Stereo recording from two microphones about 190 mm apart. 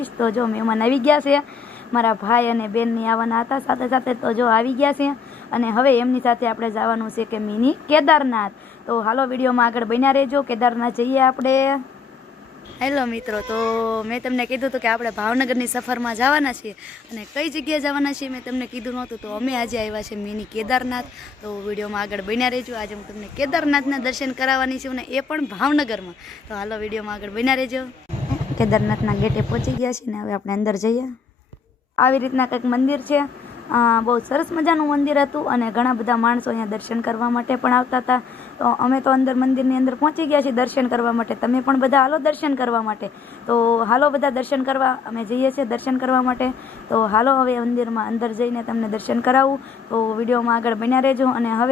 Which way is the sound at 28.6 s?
15° left (ahead or behind).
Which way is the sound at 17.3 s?
5° right (ahead or behind).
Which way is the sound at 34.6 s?
5° left (ahead or behind).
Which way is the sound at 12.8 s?
Centre (ahead or behind).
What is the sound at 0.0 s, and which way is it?
A woman's voice, 10° left (ahead or behind).